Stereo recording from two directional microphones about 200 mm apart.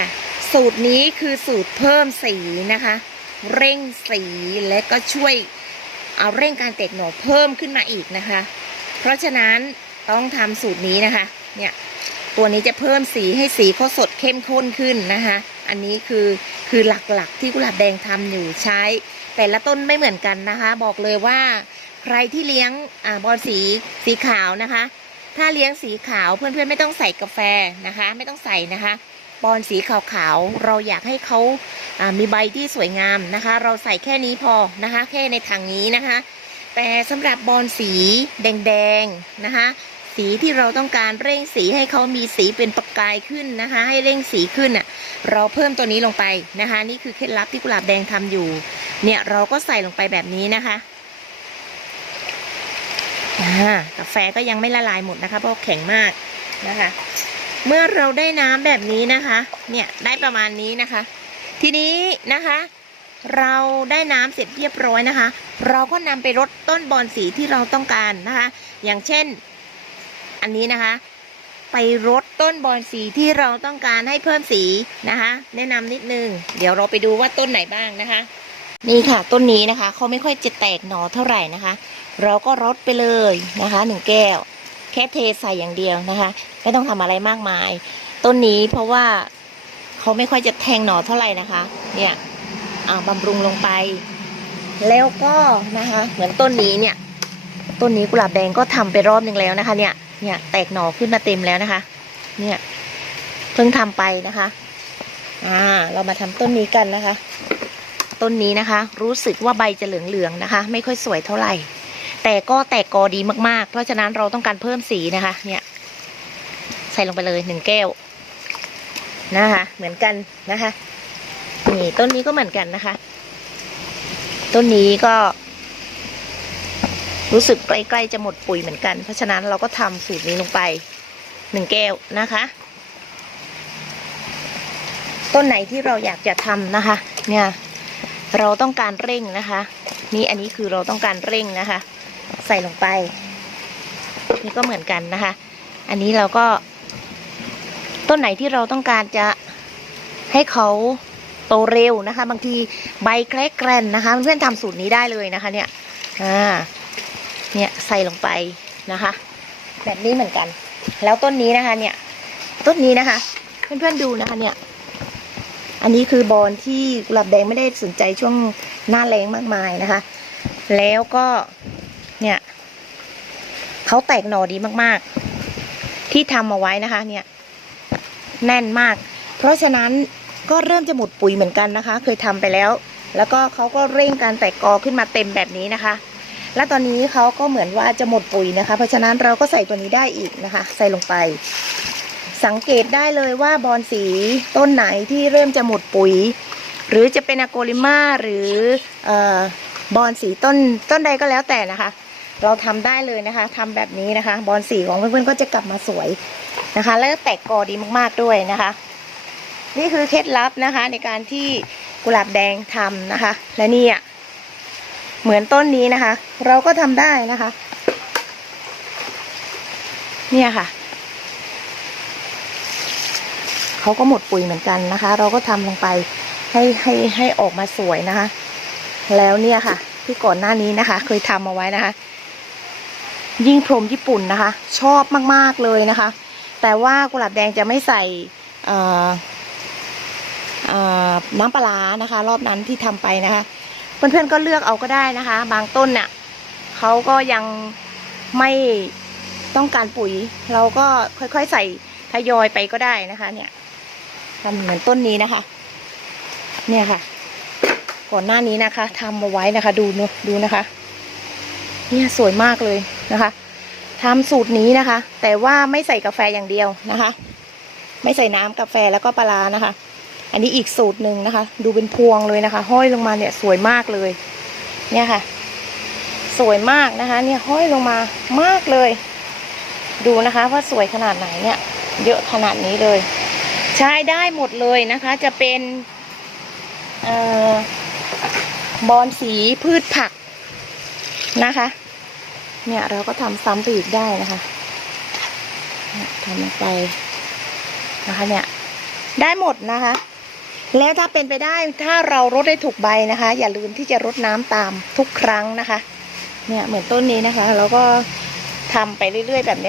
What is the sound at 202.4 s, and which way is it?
Speech, 25° left (ahead or behind).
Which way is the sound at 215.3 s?
5° right (ahead or behind).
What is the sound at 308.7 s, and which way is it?
A woman's voice, 5° right (ahead or behind).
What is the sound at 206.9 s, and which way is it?
Speech, centre (ahead or behind).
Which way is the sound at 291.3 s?
10° right (ahead or behind).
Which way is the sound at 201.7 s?
10° left (ahead or behind).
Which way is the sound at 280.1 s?
Centre (ahead or behind).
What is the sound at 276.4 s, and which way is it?
Speech, centre (ahead or behind).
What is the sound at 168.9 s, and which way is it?
Speech, 25° right (ahead or behind).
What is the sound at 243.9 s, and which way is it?
Speech, 15° right (ahead or behind).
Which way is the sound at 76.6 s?
50° right (ahead or behind).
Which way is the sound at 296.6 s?
25° right (ahead or behind).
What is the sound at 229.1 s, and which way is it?
Speech, 20° right (ahead or behind).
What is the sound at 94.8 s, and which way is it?
Speech, 50° right (ahead or behind).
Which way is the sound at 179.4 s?
30° right (ahead or behind).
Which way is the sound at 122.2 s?
15° left (ahead or behind).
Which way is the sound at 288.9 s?
20° right (ahead or behind).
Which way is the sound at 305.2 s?
5° right (ahead or behind).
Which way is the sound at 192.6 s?
25° right (ahead or behind).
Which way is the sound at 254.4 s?
40° right (ahead or behind).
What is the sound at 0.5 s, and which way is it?
Speech, 45° right (ahead or behind).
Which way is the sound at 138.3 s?
5° left (ahead or behind).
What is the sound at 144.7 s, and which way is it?
Speech, centre (ahead or behind).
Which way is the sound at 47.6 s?
60° right (ahead or behind).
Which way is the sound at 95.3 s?
55° right (ahead or behind).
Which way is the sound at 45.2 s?
45° right (ahead or behind).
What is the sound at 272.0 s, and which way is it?
Speech, 10° right (ahead or behind).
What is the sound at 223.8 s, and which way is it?
Speech, 15° right (ahead or behind).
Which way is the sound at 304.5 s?
15° right (ahead or behind).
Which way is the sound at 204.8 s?
20° right (ahead or behind).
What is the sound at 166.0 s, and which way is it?
Speech, 25° right (ahead or behind).